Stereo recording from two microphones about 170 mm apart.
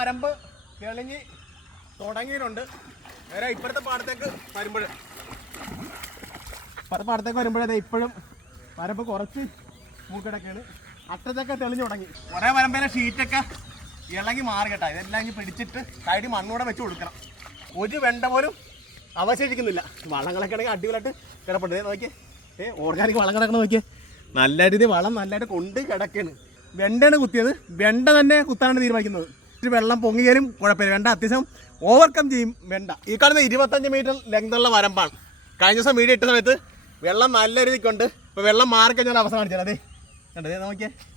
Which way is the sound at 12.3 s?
5° left (ahead or behind).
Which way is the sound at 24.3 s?
45° left (ahead or behind).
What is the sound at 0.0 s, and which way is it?
Speech, 10° left (ahead or behind).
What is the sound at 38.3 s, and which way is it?
A man's voice, 10° left (ahead or behind).